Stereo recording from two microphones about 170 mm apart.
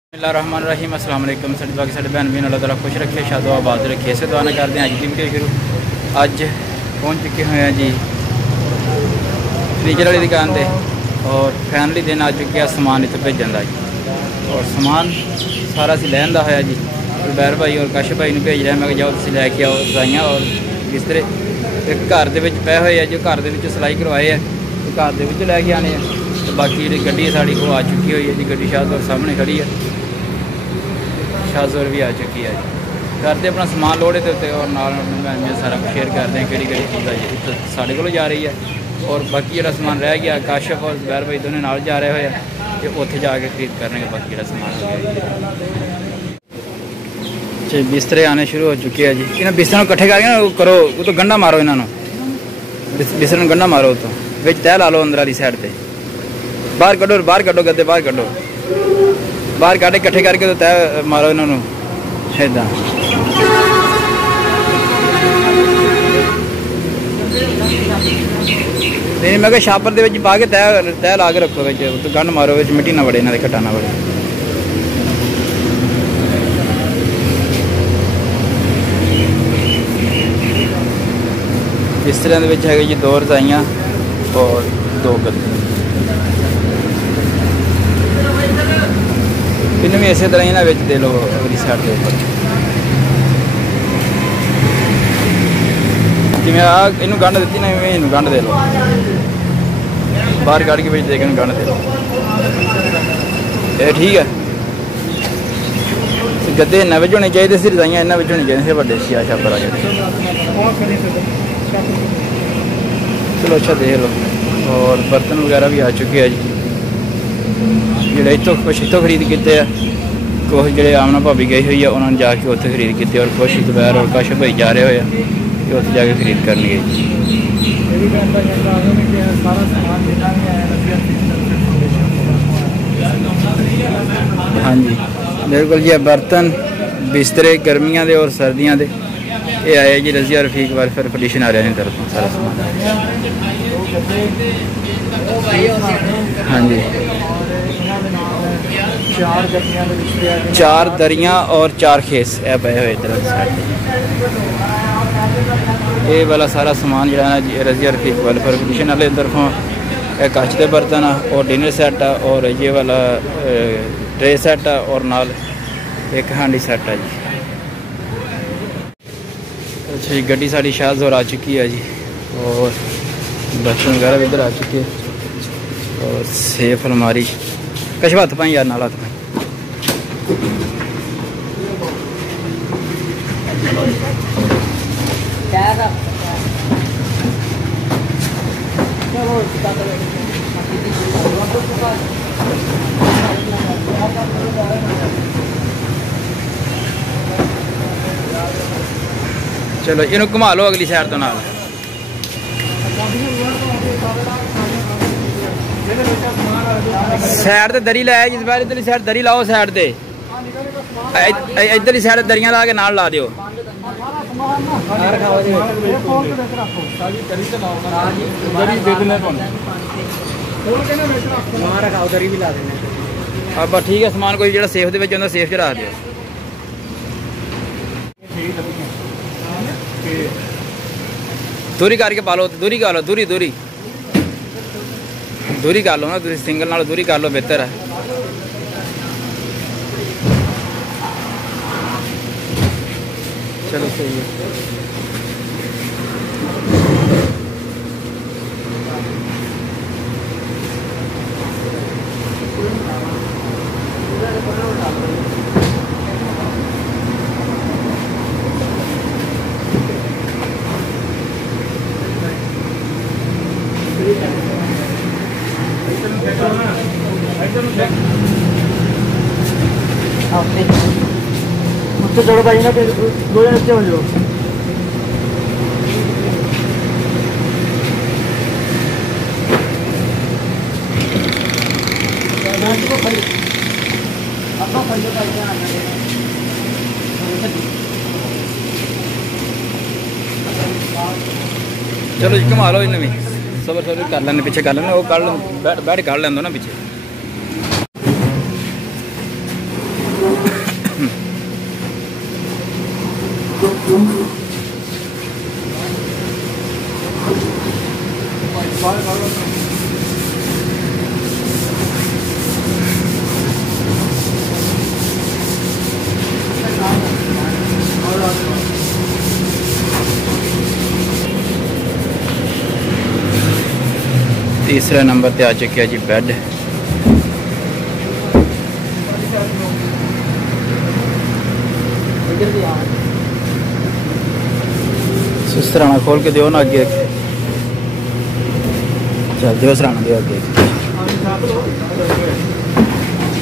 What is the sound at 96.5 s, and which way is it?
Speech, 5° left (ahead or behind).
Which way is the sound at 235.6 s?
10° left (ahead or behind).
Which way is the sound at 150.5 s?
10° left (ahead or behind).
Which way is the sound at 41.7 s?
5° left (ahead or behind).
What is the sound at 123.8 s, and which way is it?
A man's voice, 5° left (ahead or behind).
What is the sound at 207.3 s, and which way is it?
Speech, 15° left (ahead or behind).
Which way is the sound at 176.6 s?
5° left (ahead or behind).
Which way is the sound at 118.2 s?
5° left (ahead or behind).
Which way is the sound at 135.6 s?
20° left (ahead or behind).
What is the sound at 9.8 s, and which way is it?
Speech, centre (ahead or behind).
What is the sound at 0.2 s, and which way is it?
Speech, centre (ahead or behind).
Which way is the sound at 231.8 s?
5° left (ahead or behind).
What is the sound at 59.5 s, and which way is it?
Speech, 10° left (ahead or behind).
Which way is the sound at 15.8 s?
5° right (ahead or behind).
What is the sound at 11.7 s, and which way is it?
Speech, centre (ahead or behind).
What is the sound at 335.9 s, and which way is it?
Speech, 5° left (ahead or behind).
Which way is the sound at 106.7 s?
5° left (ahead or behind).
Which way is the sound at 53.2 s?
10° left (ahead or behind).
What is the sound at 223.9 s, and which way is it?
Speech, 30° left (ahead or behind).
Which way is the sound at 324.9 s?
5° left (ahead or behind).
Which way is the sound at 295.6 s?
20° right (ahead or behind).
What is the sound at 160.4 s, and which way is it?
A man's voice, 5° left (ahead or behind).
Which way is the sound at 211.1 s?
25° left (ahead or behind).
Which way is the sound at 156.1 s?
5° left (ahead or behind).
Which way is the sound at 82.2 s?
Centre (ahead or behind).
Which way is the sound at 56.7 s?
10° left (ahead or behind).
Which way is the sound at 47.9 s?
5° left (ahead or behind).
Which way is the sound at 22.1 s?
Centre (ahead or behind).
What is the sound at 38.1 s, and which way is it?
Speech, 5° left (ahead or behind).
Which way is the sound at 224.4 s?
15° left (ahead or behind).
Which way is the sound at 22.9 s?
Centre (ahead or behind).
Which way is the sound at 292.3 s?
10° left (ahead or behind).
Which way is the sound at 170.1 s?
5° left (ahead or behind).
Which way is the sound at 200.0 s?
5° left (ahead or behind).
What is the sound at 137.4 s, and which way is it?
Speech, 10° left (ahead or behind).